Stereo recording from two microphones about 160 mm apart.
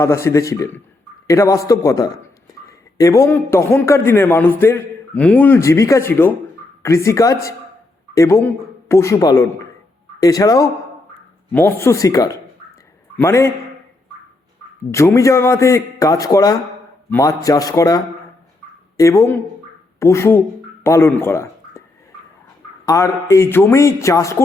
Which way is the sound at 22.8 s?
20° left (ahead or behind).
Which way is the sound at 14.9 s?
20° left (ahead or behind).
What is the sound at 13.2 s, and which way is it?
Speech, 15° left (ahead or behind).